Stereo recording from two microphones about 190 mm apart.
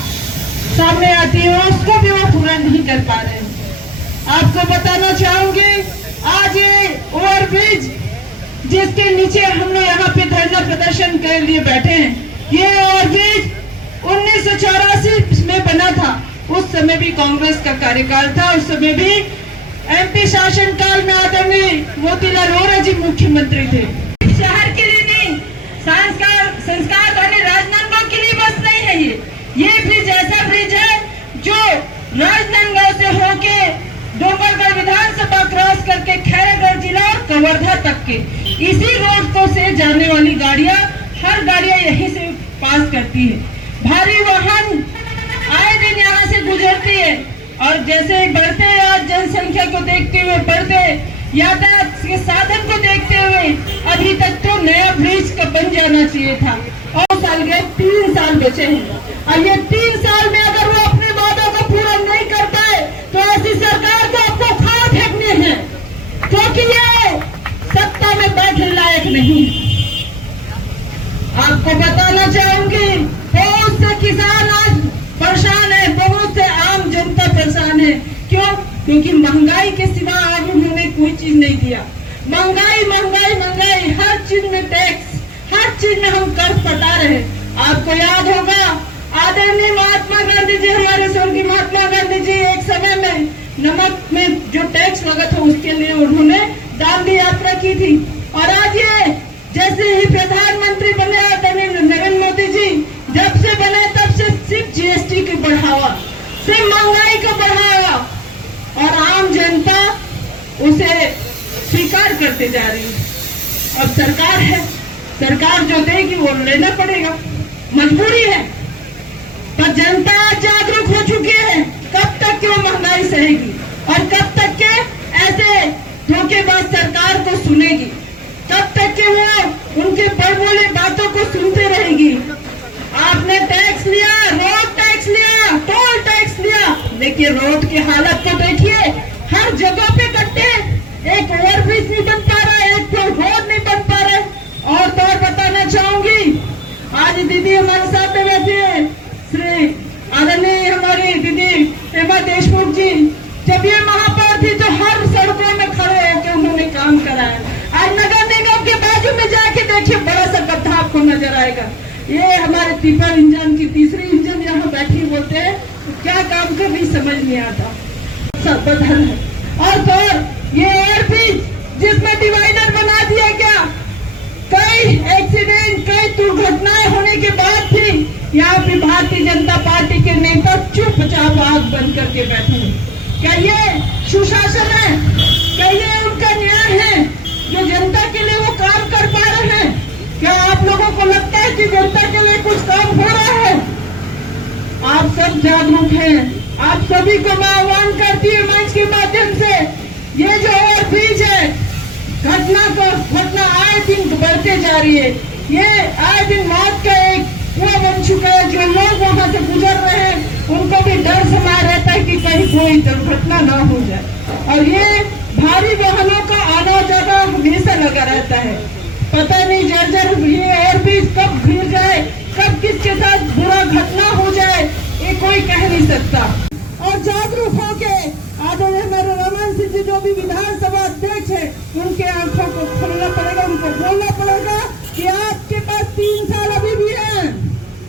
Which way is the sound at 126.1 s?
45° left (ahead or behind).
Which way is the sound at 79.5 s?
50° left (ahead or behind).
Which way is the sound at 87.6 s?
45° left (ahead or behind).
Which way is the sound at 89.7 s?
45° left (ahead or behind).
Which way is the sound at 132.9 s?
45° left (ahead or behind).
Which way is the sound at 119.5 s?
45° left (ahead or behind).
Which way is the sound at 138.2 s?
50° left (ahead or behind).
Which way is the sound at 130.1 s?
45° left (ahead or behind).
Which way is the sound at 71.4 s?
40° left (ahead or behind).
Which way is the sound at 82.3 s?
45° left (ahead or behind).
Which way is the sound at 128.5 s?
45° left (ahead or behind).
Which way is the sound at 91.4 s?
45° left (ahead or behind).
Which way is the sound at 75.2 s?
45° left (ahead or behind).